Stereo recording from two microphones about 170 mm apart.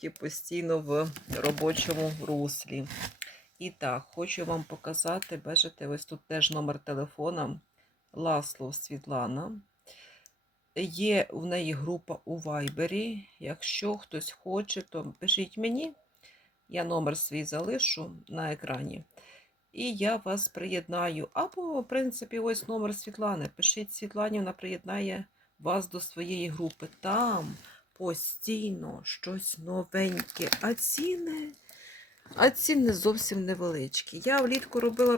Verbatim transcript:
постійно в робочому руслі. І так, хочу вам показати, бачите, ось тут теж номер телефона Ласлов Світлана. Є в неї група у Вайбері. Якщо хтось хоче, то пишіть мені. Я номер свій залишу на екрані. І я вас приєднаю. Або, в принципі, ось номер Світлани. Пишіть Світлані, вона приєднає вас до своєї групи. Там постійно щось новеньке. А ціни, а ціни зовсім невеличкі. Я влітку робила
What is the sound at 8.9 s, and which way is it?
Speech, 5° left (ahead or behind).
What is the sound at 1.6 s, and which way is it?
Speech, 10° left (ahead or behind).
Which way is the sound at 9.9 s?
45° left (ahead or behind).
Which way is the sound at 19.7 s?
5° left (ahead or behind).